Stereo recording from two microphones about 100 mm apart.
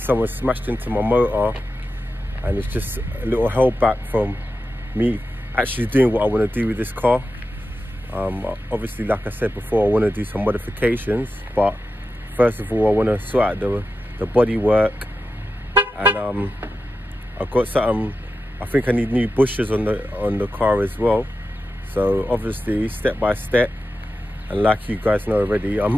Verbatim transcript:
Someone smashed into my motor, and it's just a little held back from me actually doing what I want to do with this car. Um, obviously, like I said before, I want to do some modifications, but first of all I want to sort out the, the body work, and um, I've got something, I think I need new bushes on the on the car as well. So obviously step by step, and like you guys know already, I'm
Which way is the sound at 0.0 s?
20° right (ahead or behind).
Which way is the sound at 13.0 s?
20° right (ahead or behind).